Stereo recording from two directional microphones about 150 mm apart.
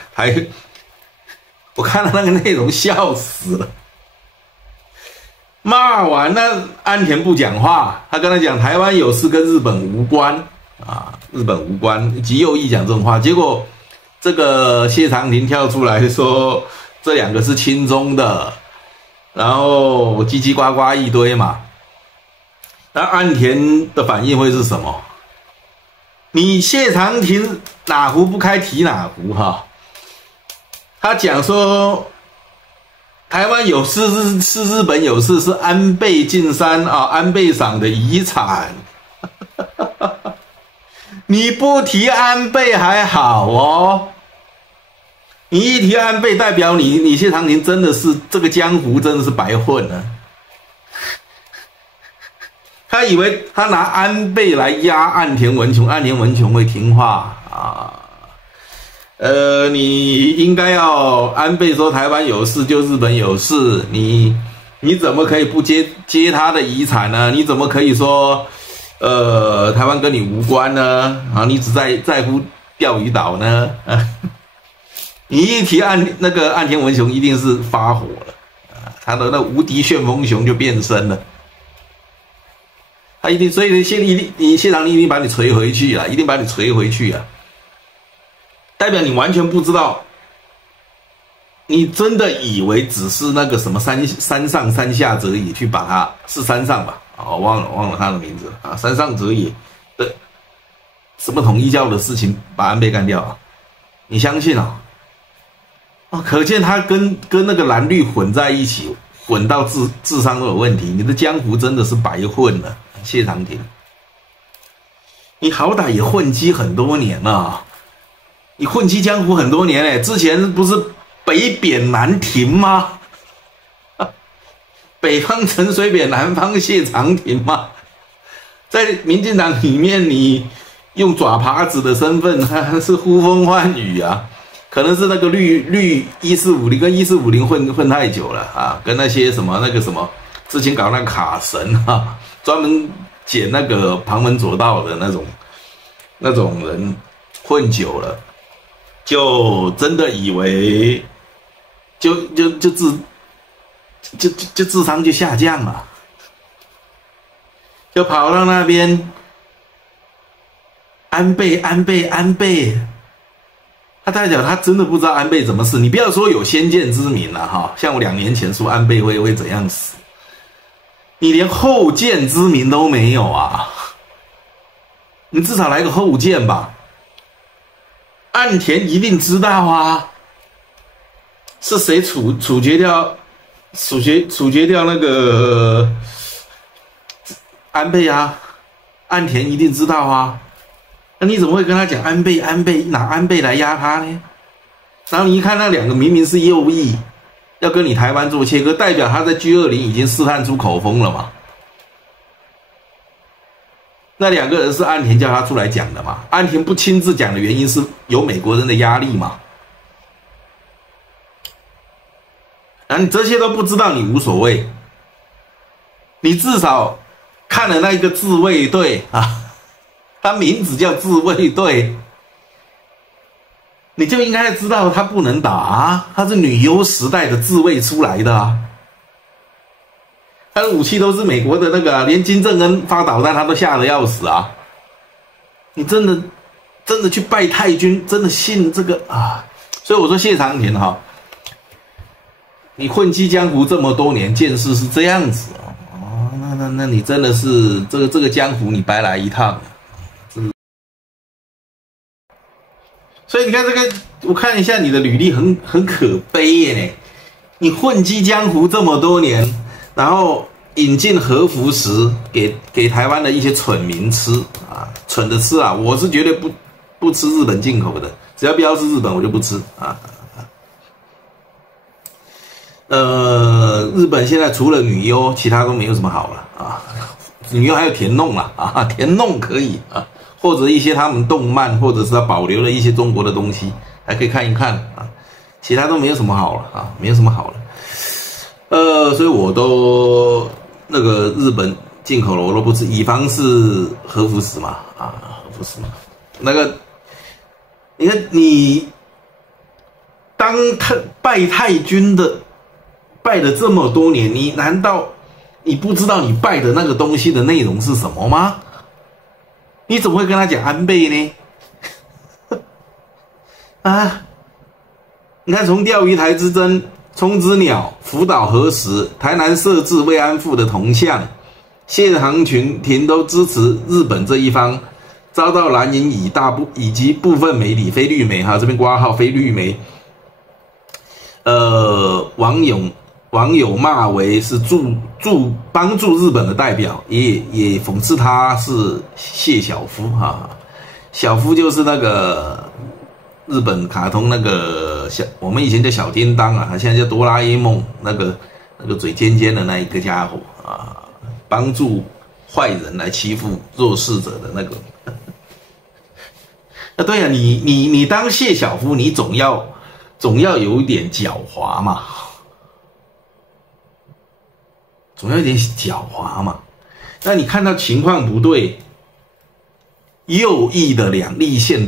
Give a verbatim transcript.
还我看到那个内容笑死了。骂完那岸田不讲话，他跟他讲台湾有事跟日本无关啊，日本无关，极右翼讲这种话，结果这个谢长廷跳出来说这两个是亲中的，然后叽叽呱呱一堆嘛。那岸田的反应会是什么？你谢长廷哪壶不开提哪壶哈，他讲说台湾有事是日本有事，是安倍晋三啊安倍赏的遗产。你不提安倍还好哦，你一提安倍，代表你你谢长廷真的是这个江湖真的是白混了。他以为他拿安倍来压岸田文雄，岸田文雄会听话啊。呃，你应该要安倍说台湾有事就日本有事，你你怎么可以不接接他的遗产呢？你怎么可以说呃台湾跟你无关呢？啊，你只在在乎钓鱼岛呢？啊，你一提岸那个岸田文雄一定是发火了啊，他的那无敌旋风熊就变身了。他一定，所以谢一定，你谢长廷一定把你锤回去啊，一定把你锤回去啊！代表你完全不知道，你真的以为只是那个什么山山上山下哲也去把他是山上吧？啊，我忘了忘了他的名字啊，山上哲也的什么统一教的事情把安倍干掉啊？你相信啊？啊，可见他跟跟那个蓝绿混在一起，混到智智商都有问题。你的江湖真的是白混了。谢长廷，你好歹也混迹很多年了，你混迹江湖很多年哎，之前不是北扁南亭吗？北方陈水扁，南方谢长廷吗？在民进党里面，你用爪耙子的身份是呼风唤雨啊，可能是那个绿绿一四五零跟一四五零混混太久了啊，跟那些什么那个什么之前搞那个卡神啊。专门捡那个旁门左道的那种那种人混久了，就真的以为就就就智就就就智商就下降了，就跑到那边安倍安倍安倍，他代表他真的不知道安倍怎么死。你不要说有先见之明了哈，像我两年前说安倍会会怎样死。你连后见之明都没有啊！你至少来个后见吧。岸田一定知道啊，是谁处处决掉处决处决掉那个安倍啊？岸田一定知道啊。那你怎么会跟他讲安倍安倍拿安倍来压他呢？然后你一看那两个明明是右翼。要跟你台湾做切割，代表他在 G 二十 已经试探出口风了嘛？ 那两个人是岸田叫他出来讲的嘛？岸田不亲自讲的原因是有美国人的压力嘛？啊，你这些都不知道，你无所谓。你至少看了那个自卫队啊，他名字叫自卫队，你就应该知道他不能打啊，他是女优时代的自卫出来的啊。他的武器都是美国的那个，连金正恩发导弹他都吓得要死啊！你真的真的去拜太君，真的信这个啊？所以我说谢长廷哈，你混迹江湖这么多年，见识是这样子哦，哦那那那你真的是这个这个江湖你白来一趟，真的。所以你看这个，我看一下你的履历很很可悲耶，你混迹江湖这么多年。然后引进核福食给给台湾的一些蠢民吃啊，蠢的吃啊！我是绝对不不吃日本进口的，只要不要是日本我就不吃啊。呃，日本现在除了女优，其他都没有什么好了啊。女优还有田弄啦啊，田弄可以啊，或者一些他们动漫，或者是他保留了一些中国的东西，还可以看一看啊。其他都没有什么好了啊，没有什么好了。呃，所以我都那个日本进口的我都不吃，以防是核福食嘛，啊，核福食嘛。那个，你看你当太拜太君的，拜了这么多年，你难道你不知道你拜的那个东西的内容是什么吗？你怎么会跟他讲安倍呢？啊，你看从钓鱼台之争。冲之鸟、福岛核食、台南设置慰安妇的铜像，谢长廷都支持日本这一方，遭到蓝营以大部以及部分媒体非绿媒哈这边括号非绿媒，呃网友网友骂为是助助帮助日本的代表，也也讽刺他是谢小夫哈，小夫就是那个。日本卡通那个小，我们以前叫小叮当啊，现在叫哆啦 A 梦，那个那个嘴尖尖的那一个家伙啊，帮助坏人来欺负弱势者的那个。啊，对啊，你你你当谢小夫，你总要总要有一点狡猾嘛，总要有点狡猾嘛。那你看到情况不对，右翼的两立宪的。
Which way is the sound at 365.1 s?
15° left (ahead or behind).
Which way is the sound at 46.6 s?
10° left (ahead or behind).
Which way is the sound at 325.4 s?
20° left (ahead or behind).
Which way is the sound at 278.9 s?
Centre (ahead or behind).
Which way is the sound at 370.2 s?
10° left (ahead or behind).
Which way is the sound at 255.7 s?
15° left (ahead or behind).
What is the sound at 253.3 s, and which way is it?
Speech, centre (ahead or behind).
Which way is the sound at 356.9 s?
5° left (ahead or behind).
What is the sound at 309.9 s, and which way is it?
Speech, 5° left (ahead or behind).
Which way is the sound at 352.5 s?
5° left (ahead or behind).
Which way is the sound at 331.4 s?
20° left (ahead or behind).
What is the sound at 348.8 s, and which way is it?
Speech, 15° left (ahead or behind).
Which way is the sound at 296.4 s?
10° left (ahead or behind).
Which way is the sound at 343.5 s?
15° left (ahead or behind).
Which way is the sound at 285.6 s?
15° left (ahead or behind).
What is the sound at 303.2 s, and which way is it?
Speech, 15° left (ahead or behind).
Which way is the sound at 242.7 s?
15° left (ahead or behind).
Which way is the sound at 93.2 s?
10° left (ahead or behind).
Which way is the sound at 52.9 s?
5° left (ahead or behind).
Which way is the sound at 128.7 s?
Centre (ahead or behind).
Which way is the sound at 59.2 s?
Centre (ahead or behind).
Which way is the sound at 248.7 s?
Centre (ahead or behind).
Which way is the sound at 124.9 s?
5° left (ahead or behind).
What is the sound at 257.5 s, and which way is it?
Speech, centre (ahead or behind).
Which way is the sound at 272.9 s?
20° left (ahead or behind).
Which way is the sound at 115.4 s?
5° left (ahead or behind).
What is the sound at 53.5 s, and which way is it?
Mantra, 15° left (ahead or behind).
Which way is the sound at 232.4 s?
15° left (ahead or behind).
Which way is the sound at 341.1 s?
20° left (ahead or behind).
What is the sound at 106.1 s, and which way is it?
Speech, 5° left (ahead or behind).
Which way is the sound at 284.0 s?
Centre (ahead or behind).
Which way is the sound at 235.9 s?
10° left (ahead or behind).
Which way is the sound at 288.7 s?
25° left (ahead or behind).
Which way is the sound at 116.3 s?
10° left (ahead or behind).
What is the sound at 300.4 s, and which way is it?
Speech, 10° left (ahead or behind).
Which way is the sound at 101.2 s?
10° left (ahead or behind).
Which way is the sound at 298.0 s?
20° left (ahead or behind).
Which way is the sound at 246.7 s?
10° left (ahead or behind).